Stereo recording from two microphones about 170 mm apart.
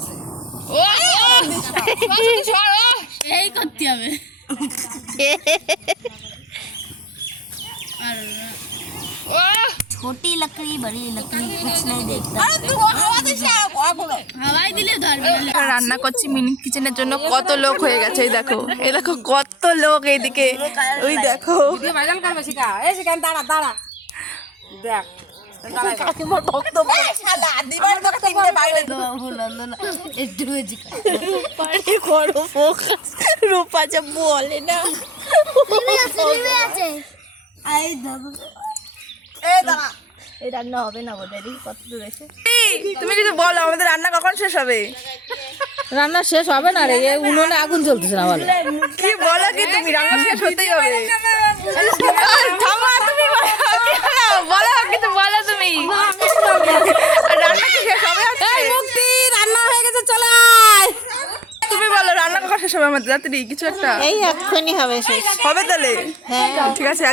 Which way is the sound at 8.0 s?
80° left.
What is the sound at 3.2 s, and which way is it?
A woman's voice, 75° left (ahead or behind).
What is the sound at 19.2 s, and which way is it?
Speech, 10° left (ahead or behind).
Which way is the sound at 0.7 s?
55° left (ahead or behind).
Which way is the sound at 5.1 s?
Centre (ahead or behind).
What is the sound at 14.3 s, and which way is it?
Speech, 85° left.